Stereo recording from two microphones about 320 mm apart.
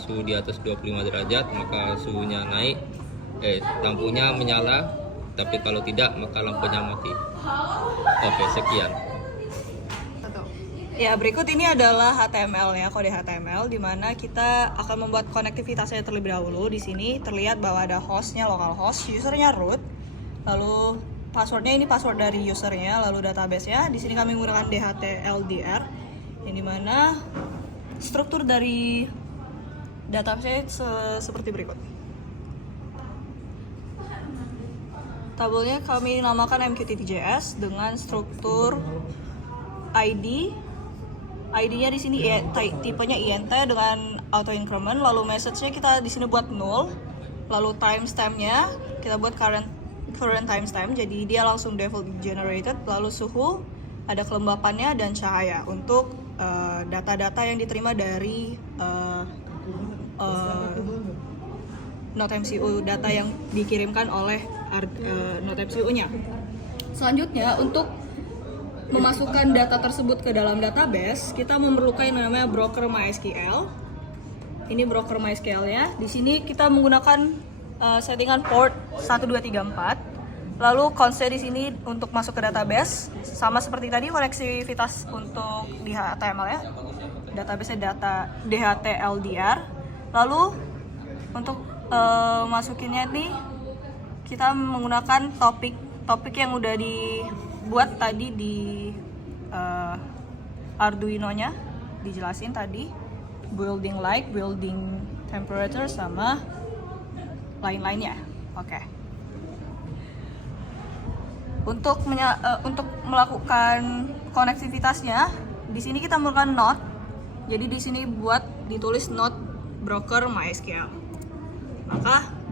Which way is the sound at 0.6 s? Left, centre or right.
Left.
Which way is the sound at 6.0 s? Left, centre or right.
Left.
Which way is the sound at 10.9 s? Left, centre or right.
Left.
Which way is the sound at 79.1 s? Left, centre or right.
Centre.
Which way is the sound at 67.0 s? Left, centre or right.
Left.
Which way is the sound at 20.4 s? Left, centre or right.
Left.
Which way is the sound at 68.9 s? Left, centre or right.
Left.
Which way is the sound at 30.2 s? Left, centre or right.
Centre.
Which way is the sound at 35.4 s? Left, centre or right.
Left.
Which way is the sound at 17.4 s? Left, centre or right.
Left.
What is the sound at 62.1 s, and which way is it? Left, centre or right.
A woman's voice, left.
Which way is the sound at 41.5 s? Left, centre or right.
Left.